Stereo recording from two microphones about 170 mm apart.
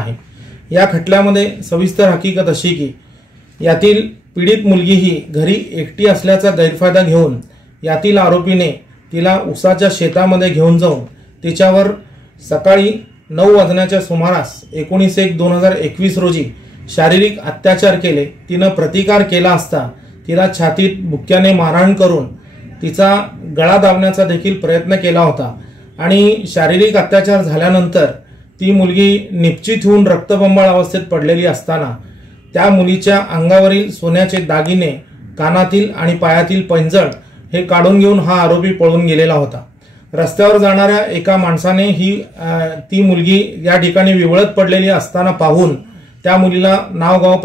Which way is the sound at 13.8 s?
20° left (ahead or behind).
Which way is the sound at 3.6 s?
20° left (ahead or behind).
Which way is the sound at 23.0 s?
20° left (ahead or behind).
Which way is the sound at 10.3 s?
20° left (ahead or behind).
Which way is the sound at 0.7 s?
20° left (ahead or behind).